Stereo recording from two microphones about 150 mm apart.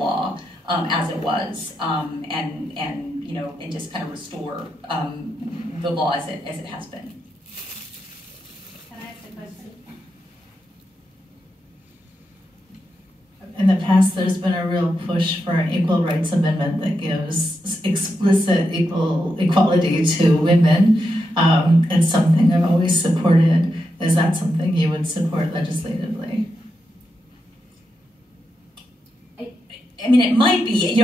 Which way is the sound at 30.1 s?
30° right (ahead or behind).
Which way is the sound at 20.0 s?
30° right (ahead or behind).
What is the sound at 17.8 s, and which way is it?
A woman's voice, 35° right (ahead or behind).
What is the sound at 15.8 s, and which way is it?
A woman's voice, 35° right (ahead or behind).